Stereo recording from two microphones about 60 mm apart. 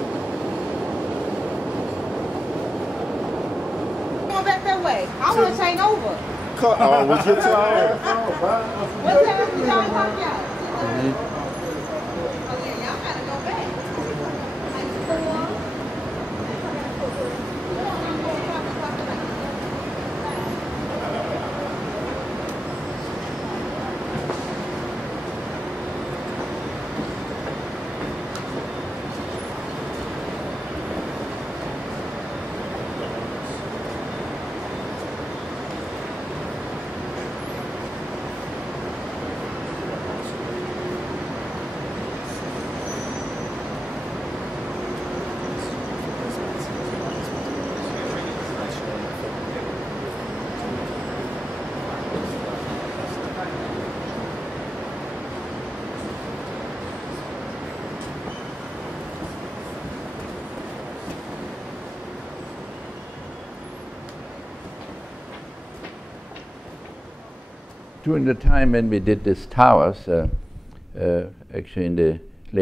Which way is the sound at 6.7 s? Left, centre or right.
Centre.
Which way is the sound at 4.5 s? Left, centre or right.
Centre.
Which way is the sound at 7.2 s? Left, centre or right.
Right.